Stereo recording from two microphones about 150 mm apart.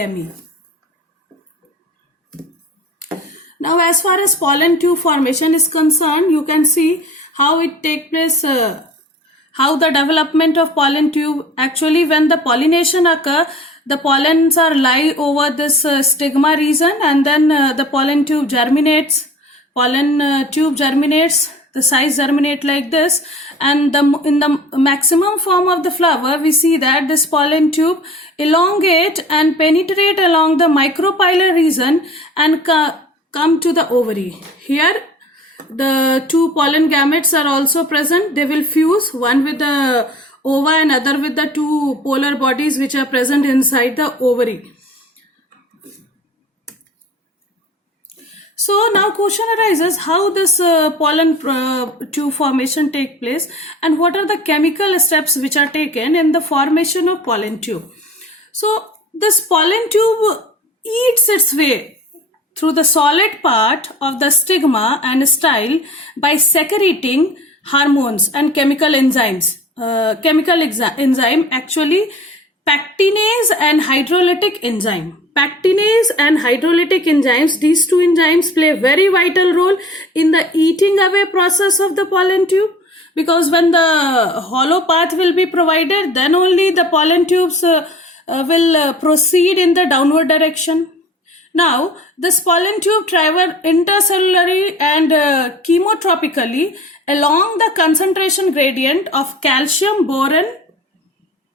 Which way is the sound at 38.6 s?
35° left (ahead or behind).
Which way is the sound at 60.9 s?
40° left (ahead or behind).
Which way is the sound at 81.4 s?
25° left (ahead or behind).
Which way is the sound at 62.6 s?
40° left (ahead or behind).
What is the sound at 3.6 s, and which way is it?
A woman's voice, 65° left (ahead or behind).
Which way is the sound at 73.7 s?
40° left (ahead or behind).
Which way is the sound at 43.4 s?
35° left (ahead or behind).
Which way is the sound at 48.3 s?
45° left (ahead or behind).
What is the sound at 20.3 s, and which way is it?
A woman's voice, 45° left (ahead or behind).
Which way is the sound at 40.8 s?
35° left (ahead or behind).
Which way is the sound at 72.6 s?
40° left (ahead or behind).